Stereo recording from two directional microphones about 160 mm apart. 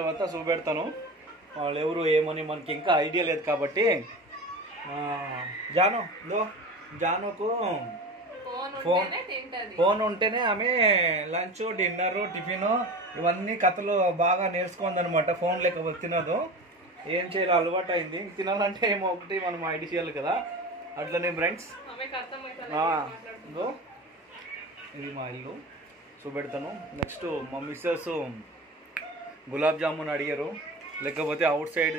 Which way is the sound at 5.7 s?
40° right (ahead or behind).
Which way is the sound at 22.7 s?
25° right (ahead or behind).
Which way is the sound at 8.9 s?
35° right (ahead or behind).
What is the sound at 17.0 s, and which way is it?
A man's voice, 35° right (ahead or behind).